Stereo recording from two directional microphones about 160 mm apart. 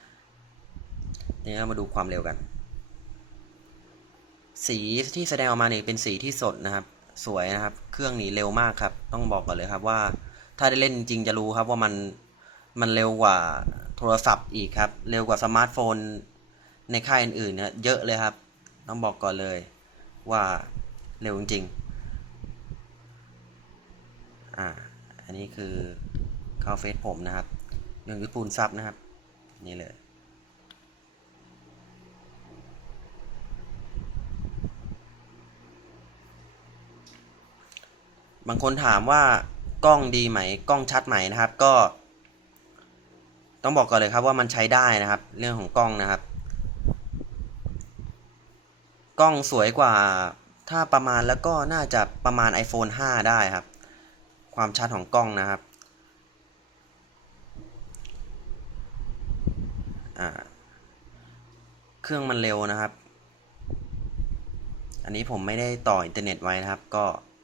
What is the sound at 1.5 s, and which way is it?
Speech, 25° right (ahead or behind).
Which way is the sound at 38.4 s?
20° right (ahead or behind).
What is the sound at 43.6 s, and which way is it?
Speech, 25° right (ahead or behind).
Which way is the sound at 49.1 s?
20° right (ahead or behind).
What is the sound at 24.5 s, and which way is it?
Speech, 25° right (ahead or behind).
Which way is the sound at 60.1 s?
25° right (ahead or behind).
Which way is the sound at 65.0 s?
25° right (ahead or behind).